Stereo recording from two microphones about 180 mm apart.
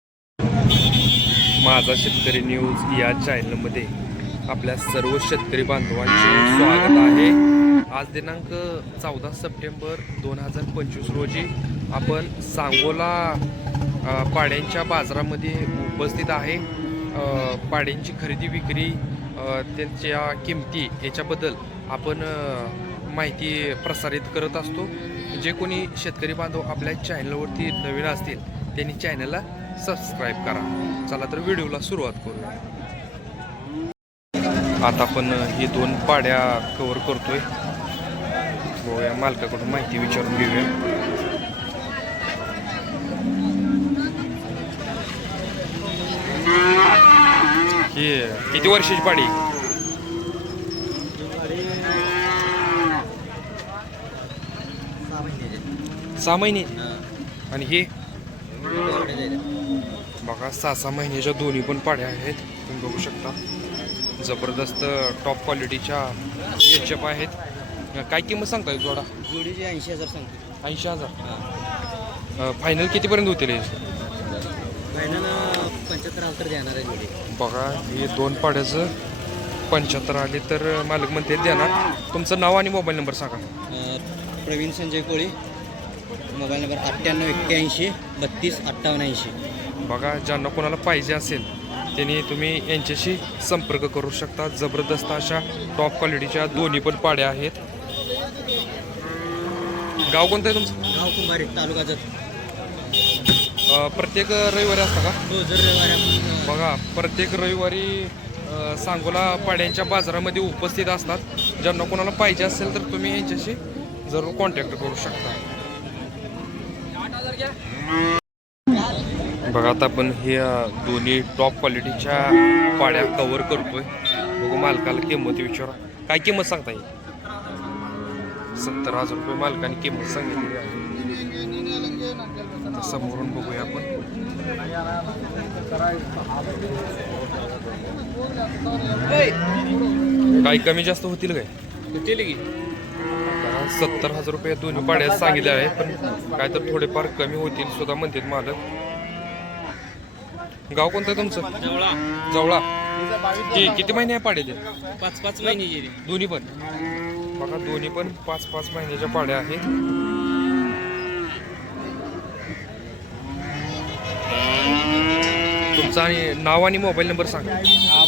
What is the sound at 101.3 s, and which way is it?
Speech, 90° right.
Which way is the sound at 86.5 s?
65° right (ahead or behind).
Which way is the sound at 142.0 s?
75° right (ahead or behind).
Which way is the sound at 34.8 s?
5° right (ahead or behind).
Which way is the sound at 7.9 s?
5° right (ahead or behind).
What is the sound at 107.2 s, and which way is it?
Speech, 20° right (ahead or behind).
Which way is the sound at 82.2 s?
20° right (ahead or behind).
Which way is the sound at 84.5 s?
60° right (ahead or behind).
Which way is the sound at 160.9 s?
30° right (ahead or behind).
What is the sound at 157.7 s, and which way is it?
A man's voice, 15° right (ahead or behind).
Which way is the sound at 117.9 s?
45° right (ahead or behind).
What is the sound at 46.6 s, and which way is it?
Livestock, 40° left (ahead or behind).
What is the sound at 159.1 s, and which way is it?
A man's voice, 10° right (ahead or behind).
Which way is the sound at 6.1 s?
30° left (ahead or behind).